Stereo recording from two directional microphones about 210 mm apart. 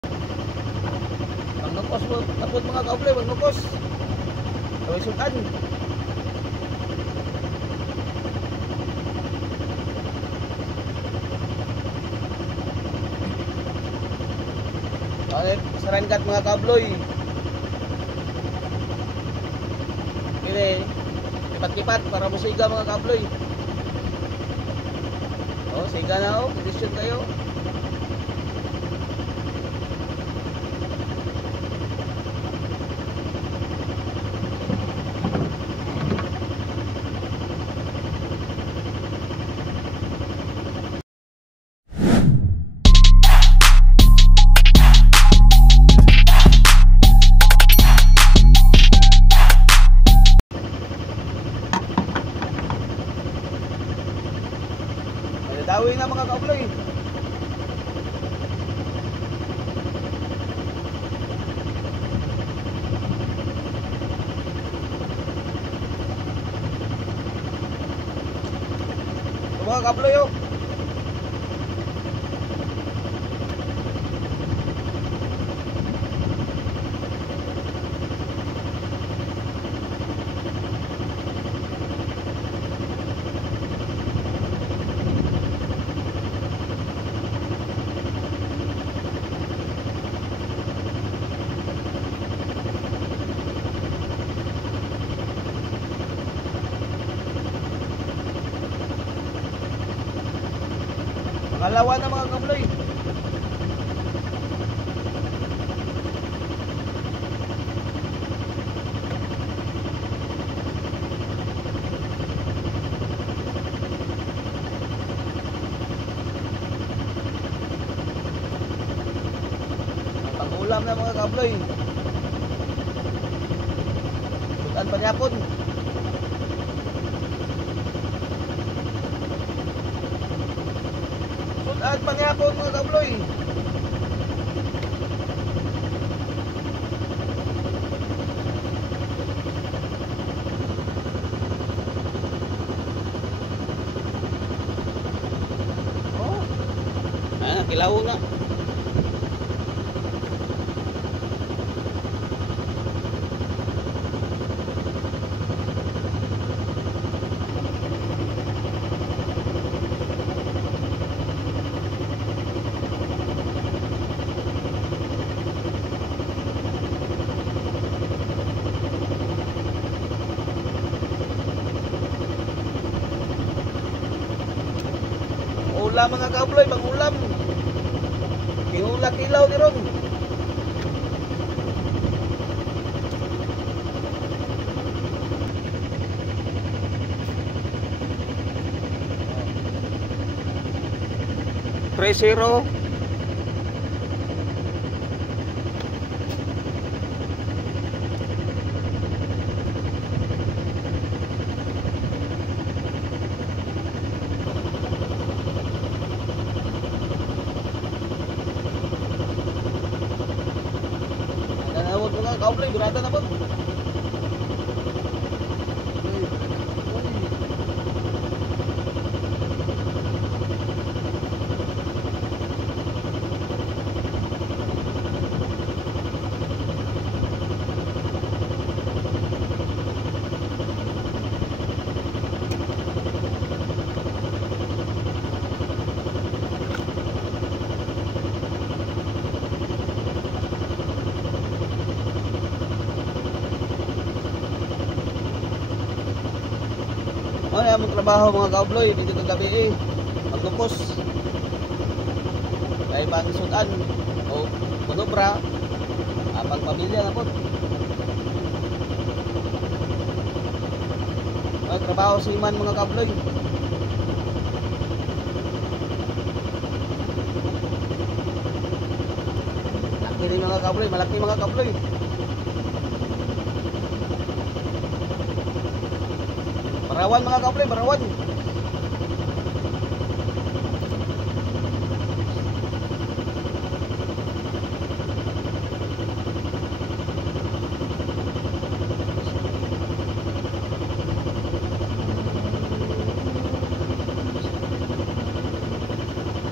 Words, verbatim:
Ang nukos mo, tapos mga kaublay, wag nukos. Tawag sultan. Serenggat mga kabloy. Ini kipat-kipat para musiga mga kabloy. Oh, siga na oh, posisyon kayo. Dawi na mga kabloy. Ito mga kabloy oh. Kalawa na mga kabloy. Pag-ulam na mga kabloy. Sudan panyapon. At pangyapon mga kabloy. Oh, ayan, kilaw na. Ulam mga kabloy, pangulam. Iulak ilaw ni ron. three zero. Kaublay, berada na po. Ano yung mong trabaho mga kabloy dito ng gabi eh, maglukos kaya pang sudan o manubra ah, pang pamilya na po. Ay, trabaho si Iman mga kabloy. Malaki rin mga kabloy, malaki mga kabloy. Barawan mga kabloy, barawan.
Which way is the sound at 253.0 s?
20° left (ahead or behind).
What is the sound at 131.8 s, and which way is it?
Vehicle, 15° left (ahead or behind).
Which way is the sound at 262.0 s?
15° left (ahead or behind).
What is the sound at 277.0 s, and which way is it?
Speech, 15° left (ahead or behind).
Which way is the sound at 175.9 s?
15° left (ahead or behind).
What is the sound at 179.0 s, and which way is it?
Speech, 15° left (ahead or behind).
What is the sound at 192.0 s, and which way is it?
Speech, 5° left (ahead or behind).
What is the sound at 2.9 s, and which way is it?
Speech, 15° left (ahead or behind).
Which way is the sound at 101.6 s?
10° left (ahead or behind).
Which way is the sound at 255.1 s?
20° left (ahead or behind).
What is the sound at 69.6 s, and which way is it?
Speech, 15° left (ahead or behind).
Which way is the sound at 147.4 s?
25° left (ahead or behind).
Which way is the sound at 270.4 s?
15° left (ahead or behind).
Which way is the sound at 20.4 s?
15° left (ahead or behind).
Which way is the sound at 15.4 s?
15° left (ahead or behind).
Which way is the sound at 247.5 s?
20° left (ahead or behind).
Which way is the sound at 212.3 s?
20° left (ahead or behind).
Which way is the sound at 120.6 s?
15° left (ahead or behind).